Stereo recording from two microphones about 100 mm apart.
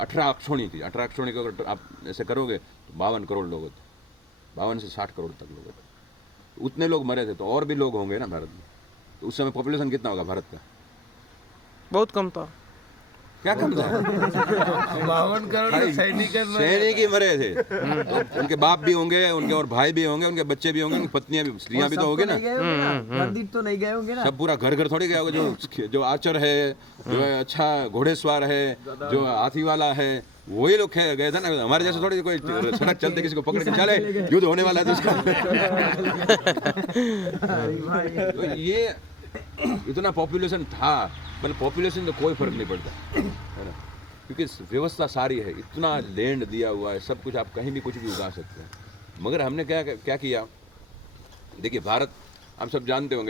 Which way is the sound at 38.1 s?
55° right (ahead or behind).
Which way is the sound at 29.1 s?
55° right (ahead or behind).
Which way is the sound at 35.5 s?
45° right (ahead or behind).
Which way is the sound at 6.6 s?
45° right (ahead or behind).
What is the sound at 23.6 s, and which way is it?
Speech, 40° right (ahead or behind).